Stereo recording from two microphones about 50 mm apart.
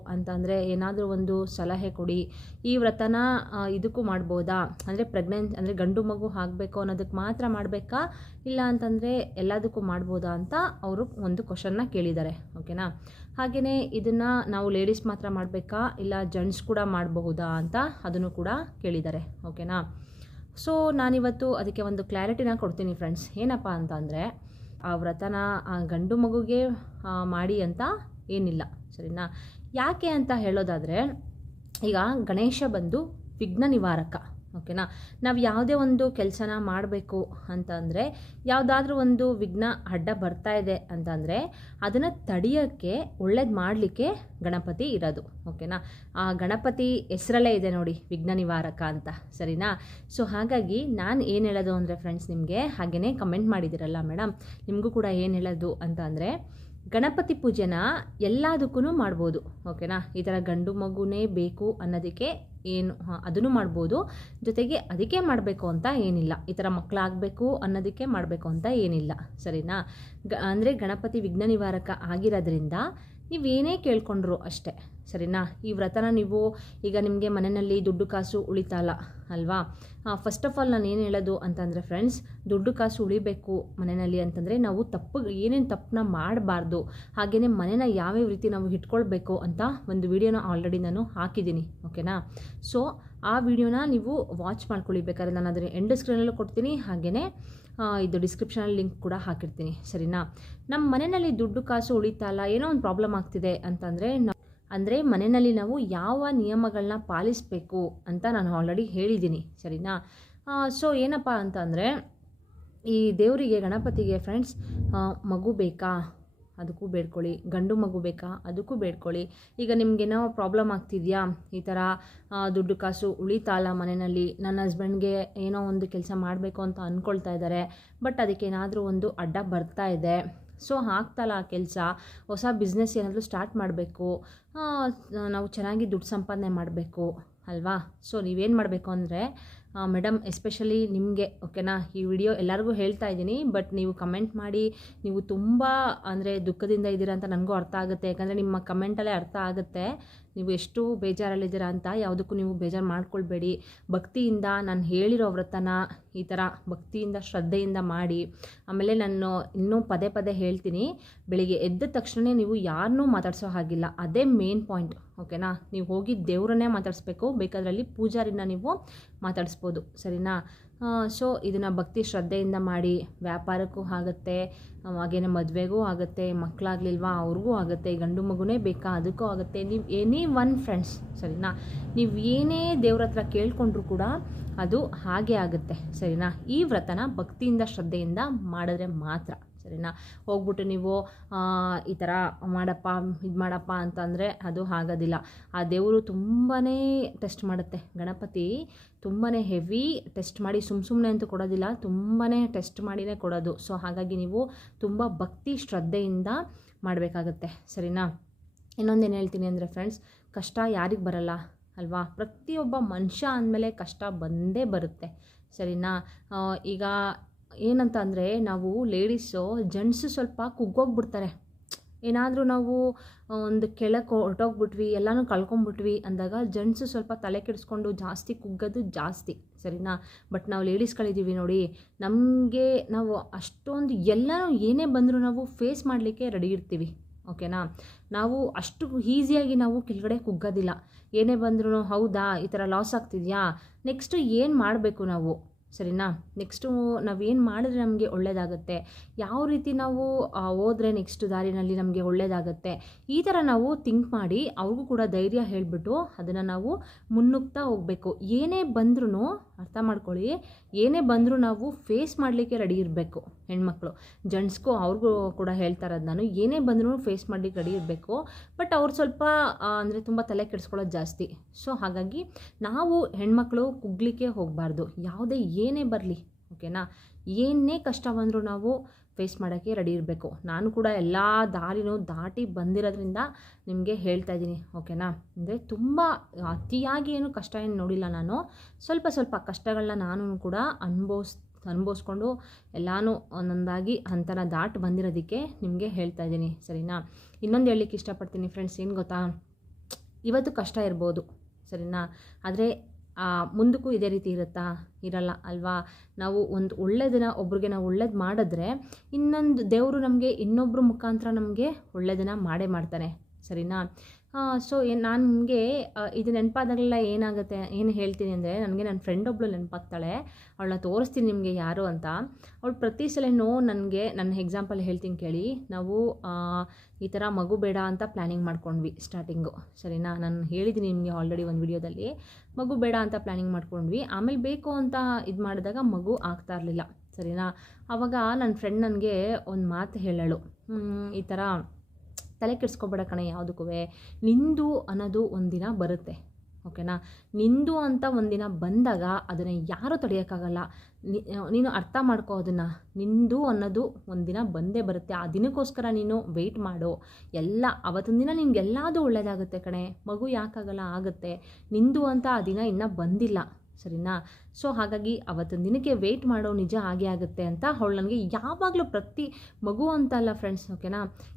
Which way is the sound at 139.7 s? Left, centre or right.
Left.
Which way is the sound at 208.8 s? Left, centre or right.
Centre.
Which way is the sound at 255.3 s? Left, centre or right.
Left.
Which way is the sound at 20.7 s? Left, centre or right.
Centre.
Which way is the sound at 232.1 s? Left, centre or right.
Centre.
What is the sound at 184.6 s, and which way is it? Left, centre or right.
Speech, left.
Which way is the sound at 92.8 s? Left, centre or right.
Centre.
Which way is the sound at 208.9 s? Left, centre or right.
Centre.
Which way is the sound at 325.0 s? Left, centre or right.
Centre.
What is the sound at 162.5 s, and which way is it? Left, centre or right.
Speech, left.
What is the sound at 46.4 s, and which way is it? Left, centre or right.
A woman's voice, centre.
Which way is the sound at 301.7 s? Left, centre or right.
Left.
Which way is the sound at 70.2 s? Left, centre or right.
Centre.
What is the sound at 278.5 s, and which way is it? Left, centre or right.
Speech, left.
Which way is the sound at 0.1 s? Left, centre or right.
Left.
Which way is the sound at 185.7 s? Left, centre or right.
Left.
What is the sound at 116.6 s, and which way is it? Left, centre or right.
Speech, centre.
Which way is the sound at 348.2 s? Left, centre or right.
Left.